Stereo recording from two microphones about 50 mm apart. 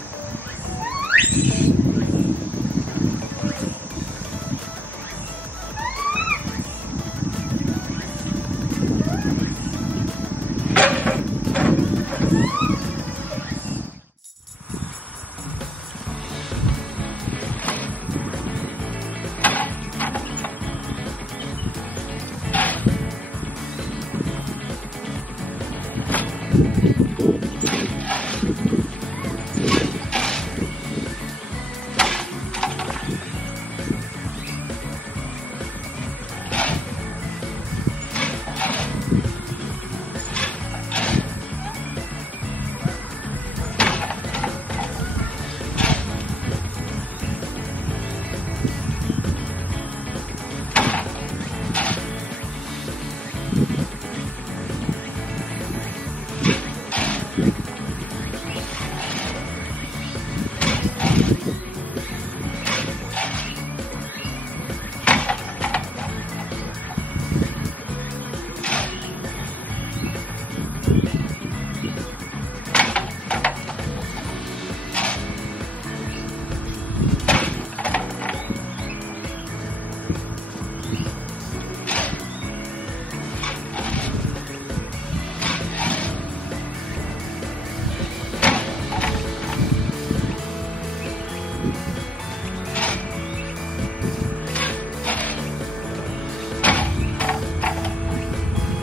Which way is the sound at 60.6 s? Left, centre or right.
Left.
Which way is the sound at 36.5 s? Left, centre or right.
Left.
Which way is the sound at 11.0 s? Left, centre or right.
Left.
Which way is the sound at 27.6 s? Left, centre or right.
Left.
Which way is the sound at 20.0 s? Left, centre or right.
Left.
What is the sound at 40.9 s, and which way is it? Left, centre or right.
Music, left.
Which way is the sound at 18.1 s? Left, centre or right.
Right.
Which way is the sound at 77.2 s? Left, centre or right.
Left.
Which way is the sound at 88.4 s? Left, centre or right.
Left.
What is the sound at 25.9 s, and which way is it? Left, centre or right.
Music, left.